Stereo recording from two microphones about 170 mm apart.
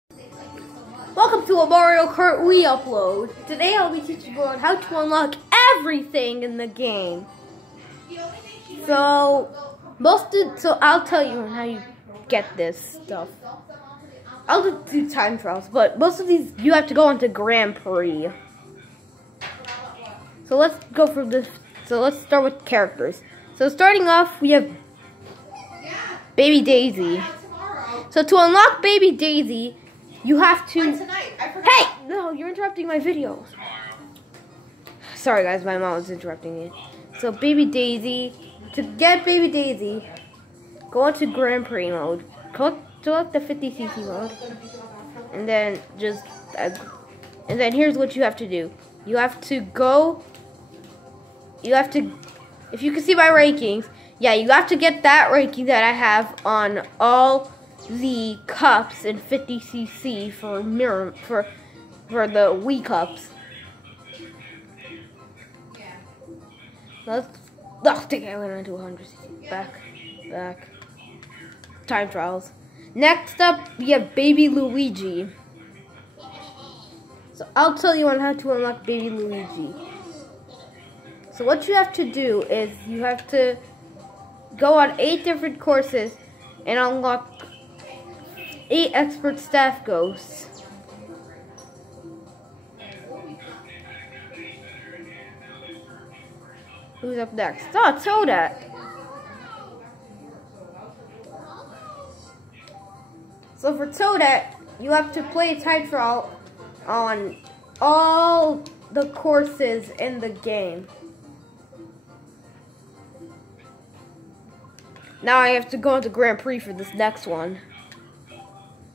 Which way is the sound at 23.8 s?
Centre (ahead or behind).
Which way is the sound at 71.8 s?
5° left (ahead or behind).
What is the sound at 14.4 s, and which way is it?
A woman's voice, 10° left (ahead or behind).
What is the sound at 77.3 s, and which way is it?
A woman's voice, 25° left (ahead or behind).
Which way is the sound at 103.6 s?
15° left (ahead or behind).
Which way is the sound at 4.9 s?
Centre (ahead or behind).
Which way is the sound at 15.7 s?
10° right (ahead or behind).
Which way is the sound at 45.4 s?
5° left (ahead or behind).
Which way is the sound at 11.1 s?
5° right (ahead or behind).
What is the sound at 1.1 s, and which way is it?
A child's voice, 10° left (ahead or behind).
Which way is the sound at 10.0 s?
25° left (ahead or behind).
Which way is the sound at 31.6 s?
5° left (ahead or behind).